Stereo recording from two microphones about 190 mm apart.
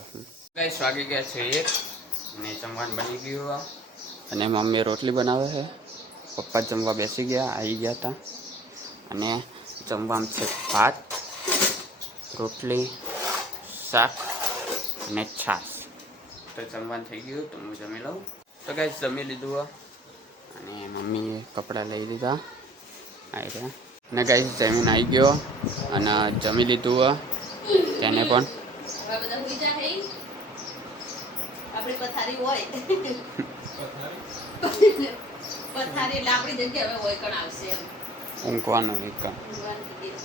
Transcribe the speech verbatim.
Guys વાગી ગયા છે એક ને જમવાનું બની ગયું અને મમ્મી રોટલી બનાવે છે. પપ્પા જમવા બેસી ગયા, આવી ગયા હતા. અને જમવાનું છે ભાત, રોટલી, શાક અને છાશ. તો જમવાનું થઈ ગયું તો હું જમી લઉં. તો ગાઈસ જમી લીધું અને મમ્મીએ કપડાં લઈ લીધા આવી રહ્યા. અને ગાઈસ જમીન આવી ગયો અને જમી લીધું તેને પણ. આપણી પથારી હોય પથારી એટલે આપણી જગ્યા હવે હોય કણ આવશે ઊંઘવાનું એક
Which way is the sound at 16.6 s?
5° left (ahead or behind).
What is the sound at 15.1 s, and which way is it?
Speech, 10° right (ahead or behind).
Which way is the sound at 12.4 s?
10° right (ahead or behind).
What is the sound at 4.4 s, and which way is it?
Speech, 25° right (ahead or behind).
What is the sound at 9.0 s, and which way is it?
Speech, 20° right (ahead or behind).